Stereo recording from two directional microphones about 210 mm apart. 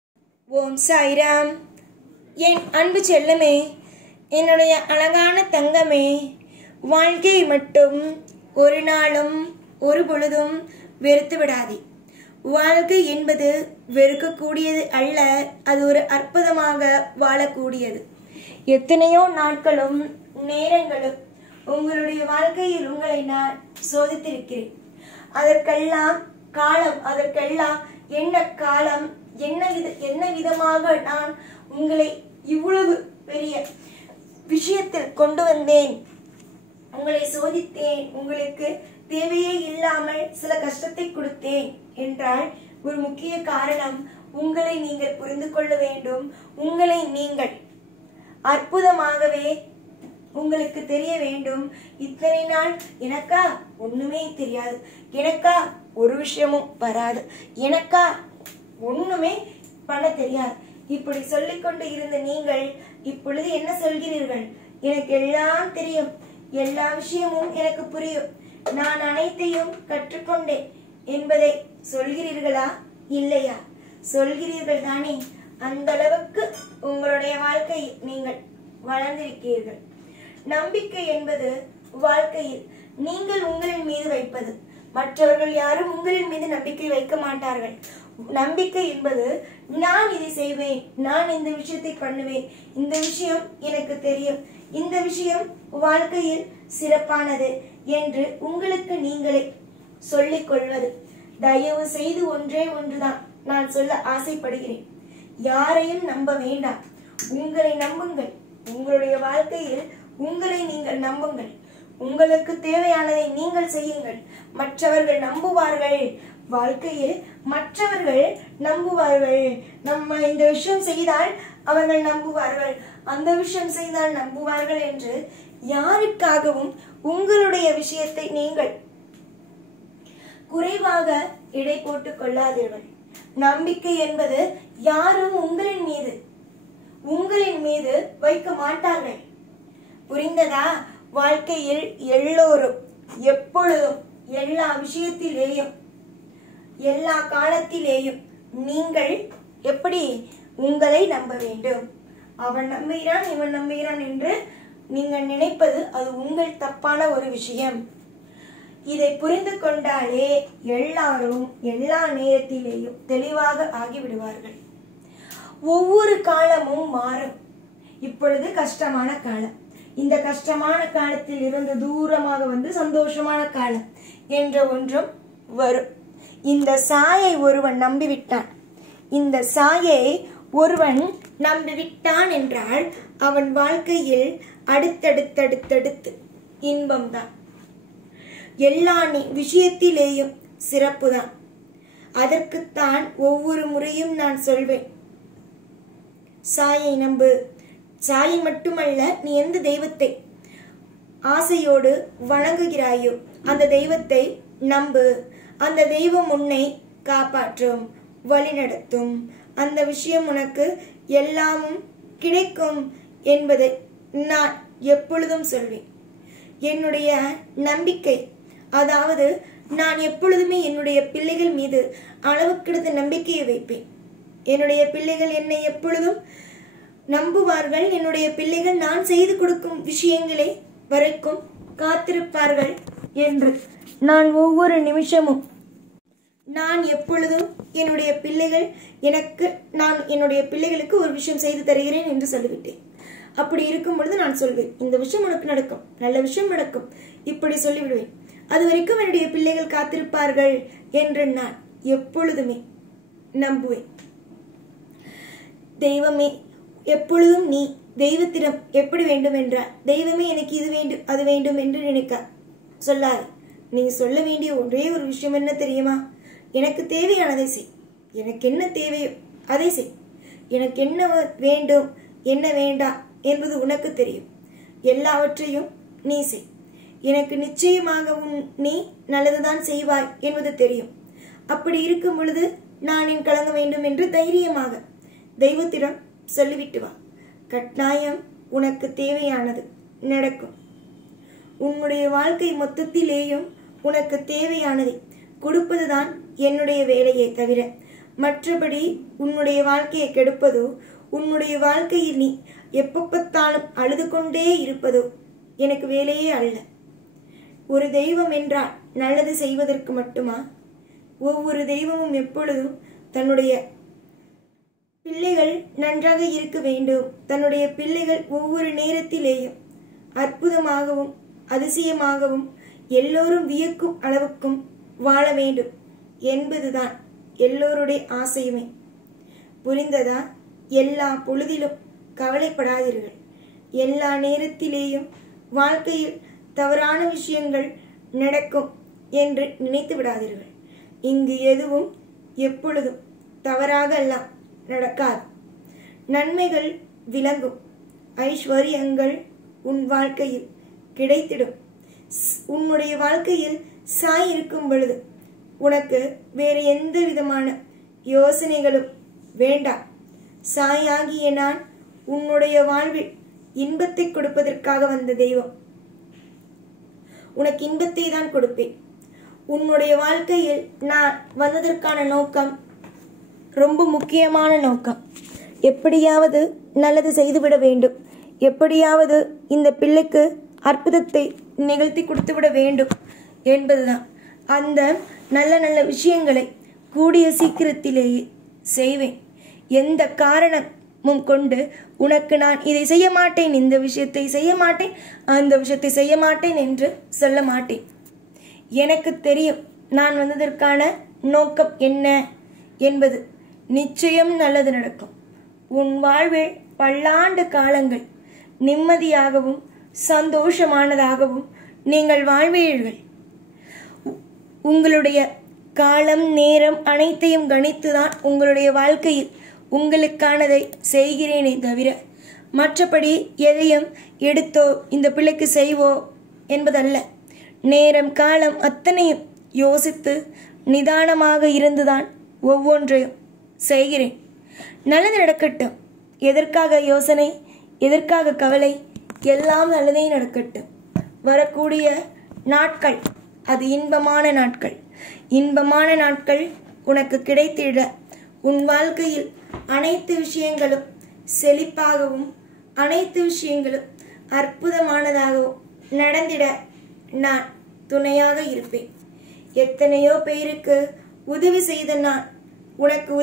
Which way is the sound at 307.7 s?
55° right (ahead or behind).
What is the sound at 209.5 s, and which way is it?
A woman's voice, 55° right (ahead or behind).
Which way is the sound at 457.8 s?
55° right (ahead or behind).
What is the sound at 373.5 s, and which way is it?
Speech, 50° right (ahead or behind).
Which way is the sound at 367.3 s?
55° right (ahead or behind).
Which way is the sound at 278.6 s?
55° right (ahead or behind).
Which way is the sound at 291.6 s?
50° right (ahead or behind).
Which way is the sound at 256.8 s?
55° right (ahead or behind).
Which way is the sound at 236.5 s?
55° right (ahead or behind).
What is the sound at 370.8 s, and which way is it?
A woman's voice, 50° right (ahead or behind).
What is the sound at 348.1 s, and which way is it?
A woman's voice, 55° right (ahead or behind).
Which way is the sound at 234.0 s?
10° right (ahead or behind).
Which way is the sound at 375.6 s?
Centre (ahead or behind).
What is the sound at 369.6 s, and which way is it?
A woman's voice, 55° right (ahead or behind).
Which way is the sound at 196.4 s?
55° right (ahead or behind).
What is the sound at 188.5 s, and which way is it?
A woman's voice, 50° right (ahead or behind).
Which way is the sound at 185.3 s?
50° right (ahead or behind).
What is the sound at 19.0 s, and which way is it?
A woman's voice, 10° right (ahead or behind).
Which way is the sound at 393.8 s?
40° right (ahead or behind).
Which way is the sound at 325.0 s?
55° right (ahead or behind).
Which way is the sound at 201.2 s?
55° right (ahead or behind).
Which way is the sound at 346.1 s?
55° right (ahead or behind).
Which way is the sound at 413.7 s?
40° right (ahead or behind).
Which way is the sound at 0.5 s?
40° right (ahead or behind).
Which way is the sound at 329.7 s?
55° right (ahead or behind).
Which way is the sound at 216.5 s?
55° right (ahead or behind).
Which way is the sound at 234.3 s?
10° left (ahead or behind).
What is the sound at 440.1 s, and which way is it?
A woman's voice, 45° right (ahead or behind).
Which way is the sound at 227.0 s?
55° right (ahead or behind).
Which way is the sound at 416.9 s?
35° right (ahead or behind).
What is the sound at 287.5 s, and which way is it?
A woman's voice, 55° right (ahead or behind).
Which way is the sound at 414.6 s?
40° right (ahead or behind).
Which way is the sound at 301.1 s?
55° right (ahead or behind).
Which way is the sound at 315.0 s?
55° right (ahead or behind).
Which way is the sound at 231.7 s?
50° right (ahead or behind).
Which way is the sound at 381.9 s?
45° right (ahead or behind).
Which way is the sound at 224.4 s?
55° right (ahead or behind).